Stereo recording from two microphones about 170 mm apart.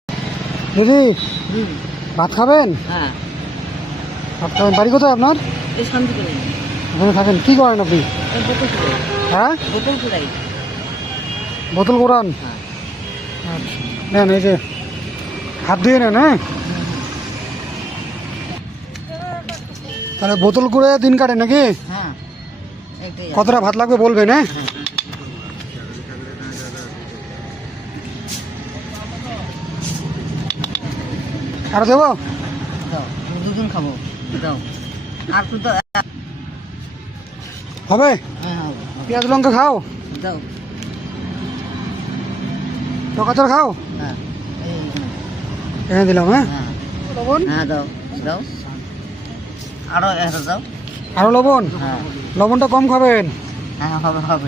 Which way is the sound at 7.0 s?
30° left (ahead or behind).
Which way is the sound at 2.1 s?
25° left (ahead or behind).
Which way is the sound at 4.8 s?
30° left (ahead or behind).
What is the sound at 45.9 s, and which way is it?
A man's voice, 10° left (ahead or behind).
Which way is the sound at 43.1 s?
Centre (ahead or behind).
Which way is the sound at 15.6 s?
15° left (ahead or behind).